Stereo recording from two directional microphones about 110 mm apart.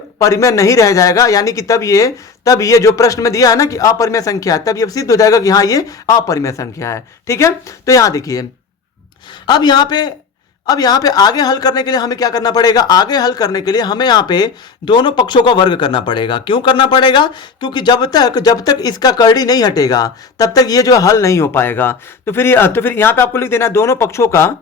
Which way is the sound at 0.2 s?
30° left (ahead or behind).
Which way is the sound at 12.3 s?
35° left (ahead or behind).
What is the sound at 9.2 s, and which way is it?
Speech, 45° left (ahead or behind).